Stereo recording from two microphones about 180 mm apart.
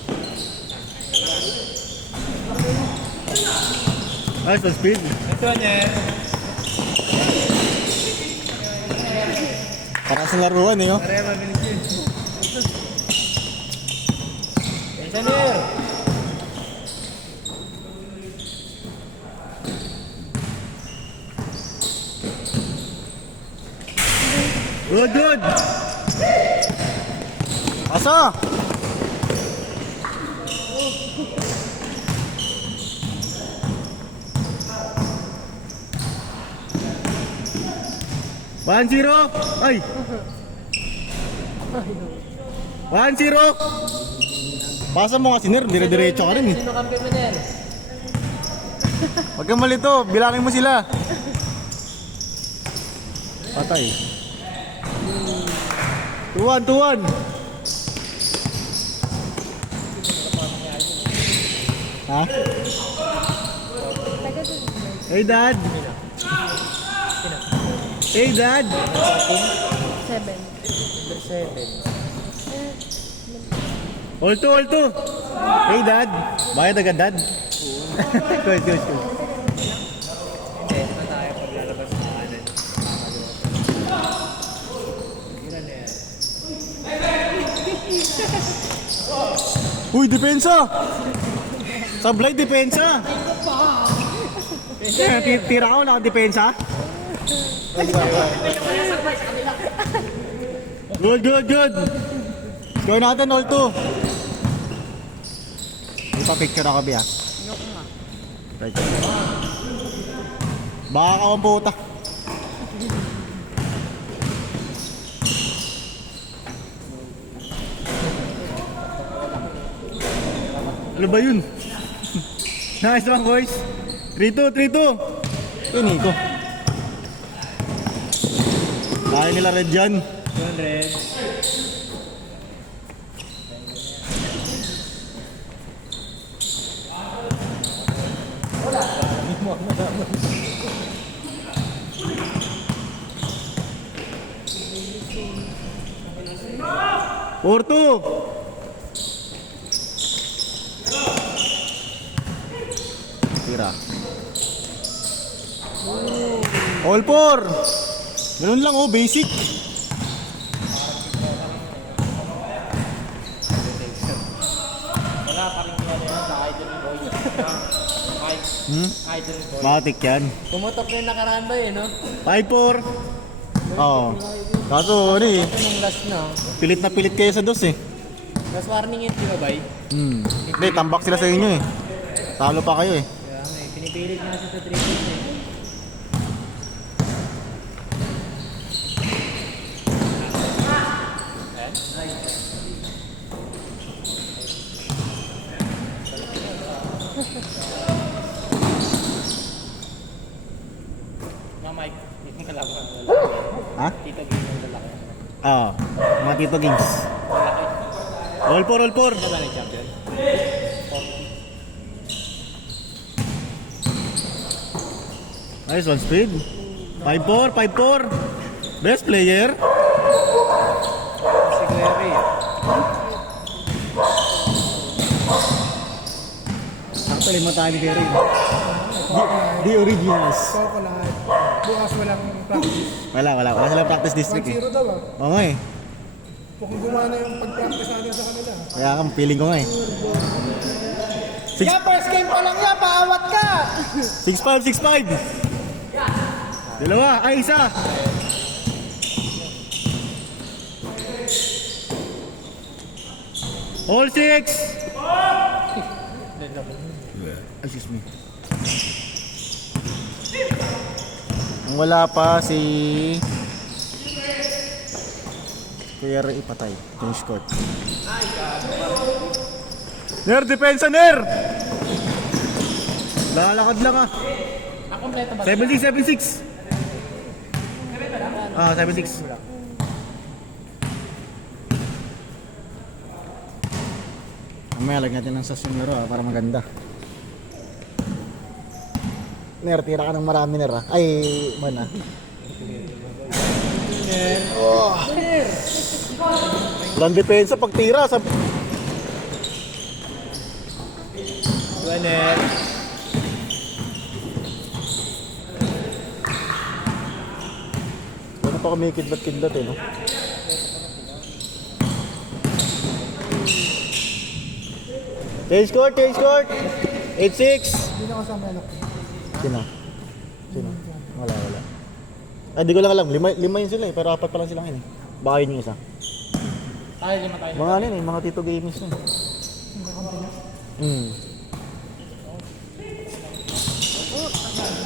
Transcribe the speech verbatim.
Nice speed. Parang selaruan nih yo. Engineer. Good, good. Asa? One zero. Ay. One zero. Pasa mo nga sinir, dire-diretso ka rin eh. Sino kampiyon mo ner? Huwag kang malito, bilangin mo sila. Patay. Two one, two one. Ha? Hey dad. Hey dad. Seven. Seven. All two, all two. Hey dad. Bayad agad dad. Good, good, good. Hindi, naman tayo paglalabas na kanan. Giran na yan. Uy, depensa! Sablay, depensa! Tira ako, naka-depensa? Good, good, good. Gawin natin all two. Ipa-picture ako biya. Right. Baka ka ang puta. Ano ba yun? Nice one boys. three two, three two. Ini ko. Kaya nila red dyan. Red. four two. Tira. All four. Ganun lang oh, basic. Wala pa rin yan yan sa idol ni Boy. Hmm? Idol ni Boy. Matik yan. Pumutok na yung nakaraan ba eh, no? five four. Oo. Kaso ano eh. Last na. Pilit na pilit kayo sa dos eh. Last warning yun, di ba bay? Hmm. Hindi, tambak sila sa inyo eh. Talo pa kayo eh. Kaya nga eh, pinipilit nga sa three point eh. Mike, yung kalaban ng lalaki. Ha? Tito Games ng lalaki. Oo, mga Tito Games. Roll four, roll four. Ano ba ng champion? Nice, one speed. five four, five four. Best player. Si Gary. Sakto lima tayo ni Gary. The originals. Coconut. Bukas walang practice. Wala, wala. Wala silang practice district eh. one zero daw ah. Oo nga eh. Kung gumana yung pag-practice natin sa kanila. Kaya ka, feeling ko nga eh. Yeah, first game pa lang yan, paawat ka! six five, six five. Dalawa, ay isa! All six! Excuse me. Ang wala pa si Kuya Ray patay. Finish court. Ner, depensa Ner! Lalakad lang ah. seven six, seven six. Ah, seven six. Mamaya lagyan natin ng sas yung laro ah, para maganda. Ner, tira ka ng marami Ner ah. Ay, man ah. Ner. Oh. Walang depensa pag tira sa... Ner. Ano pa kami kidlat-kidlat eh no? Change court, change court. eight six. Hindi na kasama anak. Sino? Sino? Wala, wala. Ay, di ko lang alam. Lima, lima yun sila eh. Pero apat pa lang silang yun eh. Baka yun yung isa. Tayo, lima tayo. Mga ano yun eh. Mga Tito Games na eh. Hmm.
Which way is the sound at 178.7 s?
30° right (ahead or behind).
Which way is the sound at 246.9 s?
55° left (ahead or behind).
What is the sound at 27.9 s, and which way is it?
Basketball bounce, 30° left (ahead or behind).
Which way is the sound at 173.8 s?
40° left (ahead or behind).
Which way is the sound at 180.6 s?
Centre (ahead or behind).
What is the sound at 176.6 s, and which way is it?
Speech, 50° left (ahead or behind).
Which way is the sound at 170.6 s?
25° right (ahead or behind).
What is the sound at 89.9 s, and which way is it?
Speech, 30° right (ahead or behind).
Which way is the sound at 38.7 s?
65° left (ahead or behind).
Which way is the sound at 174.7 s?
25° left (ahead or behind).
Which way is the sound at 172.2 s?
50° left (ahead or behind).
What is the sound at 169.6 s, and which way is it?
Speech, 45° left (ahead or behind).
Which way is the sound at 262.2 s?
10° right (ahead or behind).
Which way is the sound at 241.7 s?
35° right (ahead or behind).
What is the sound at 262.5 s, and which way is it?
Mantra, 25° right (ahead or behind).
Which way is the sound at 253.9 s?
55° left (ahead or behind).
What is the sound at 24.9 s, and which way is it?
Speech, 60° left (ahead or behind).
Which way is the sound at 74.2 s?
65° left (ahead or behind).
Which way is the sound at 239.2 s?
35° right (ahead or behind).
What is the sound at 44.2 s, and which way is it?
Basketball bounce, 65° right (ahead or behind).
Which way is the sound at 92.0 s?
40° left (ahead or behind).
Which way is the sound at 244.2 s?
35° left (ahead or behind).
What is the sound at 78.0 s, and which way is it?
A man's voice, 80° left.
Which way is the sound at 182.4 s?
30° right (ahead or behind).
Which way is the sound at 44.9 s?
45° left (ahead or behind).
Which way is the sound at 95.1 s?
60° left (ahead or behind).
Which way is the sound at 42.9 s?
65° left (ahead or behind).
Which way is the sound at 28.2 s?
15° left (ahead or behind).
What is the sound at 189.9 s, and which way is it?
Basketball bounce, 5° right (ahead or behind).